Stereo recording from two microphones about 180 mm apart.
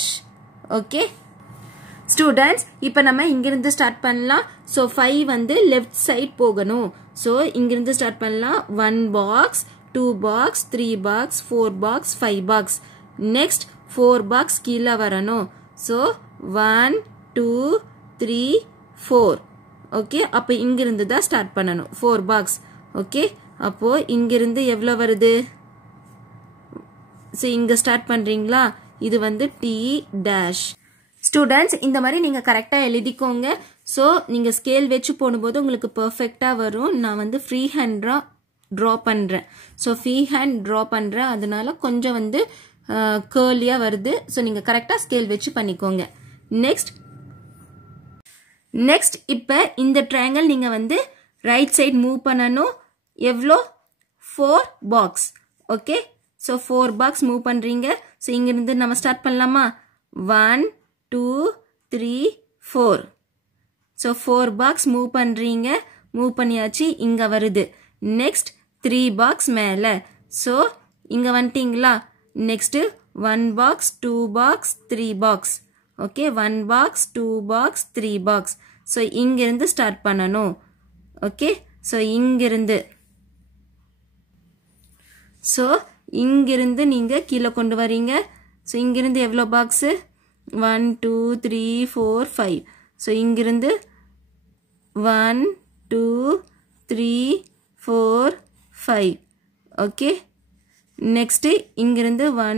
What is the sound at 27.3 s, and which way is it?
A woman's voice, 30° right (ahead or behind).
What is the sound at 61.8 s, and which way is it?
Speech, 35° right (ahead or behind).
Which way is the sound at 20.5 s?
30° right (ahead or behind).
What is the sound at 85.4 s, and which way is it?
Speech, 30° right (ahead or behind).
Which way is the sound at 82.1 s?
35° right (ahead or behind).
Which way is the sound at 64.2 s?
35° right (ahead or behind).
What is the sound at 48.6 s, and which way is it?
A woman's voice, 10° right (ahead or behind).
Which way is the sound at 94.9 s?
35° right (ahead or behind).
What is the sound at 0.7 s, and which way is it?
A woman's voice, 25° right (ahead or behind).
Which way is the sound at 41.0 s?
30° right (ahead or behind).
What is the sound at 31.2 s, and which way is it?
Speech, 15° right (ahead or behind).